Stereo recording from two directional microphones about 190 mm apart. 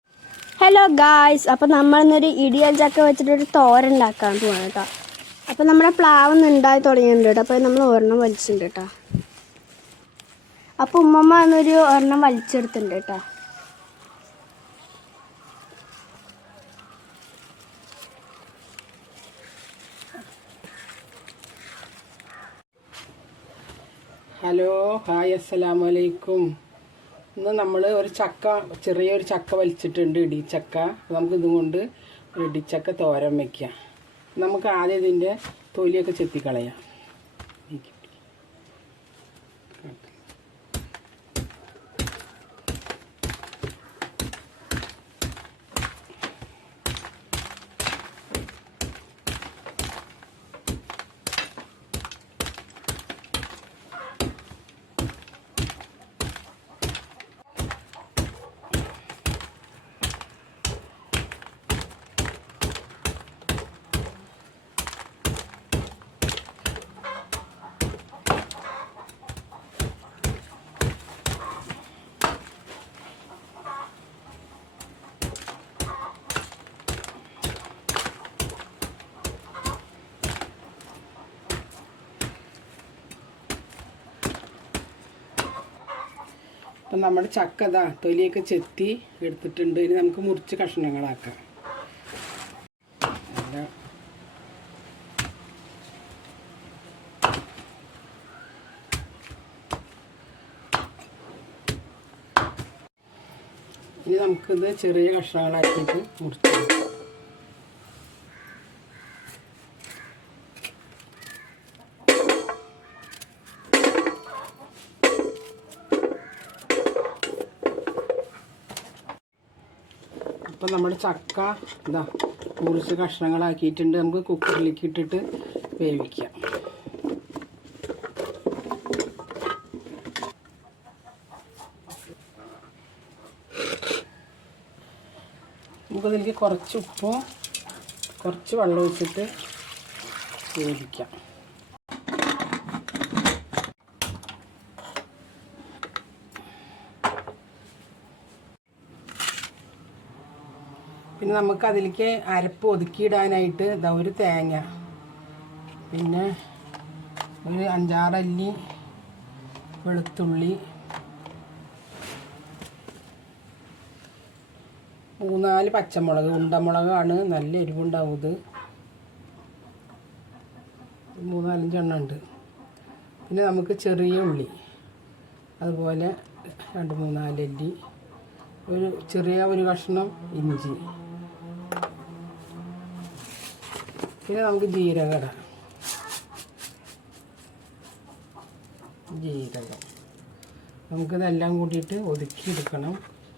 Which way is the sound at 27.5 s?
30° right (ahead or behind).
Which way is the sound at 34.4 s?
25° right (ahead or behind).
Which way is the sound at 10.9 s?
10° left (ahead or behind).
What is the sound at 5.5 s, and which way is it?
A woman's voice, 25° left (ahead or behind).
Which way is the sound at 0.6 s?
20° left (ahead or behind).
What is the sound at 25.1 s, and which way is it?
Speech, 30° right (ahead or behind).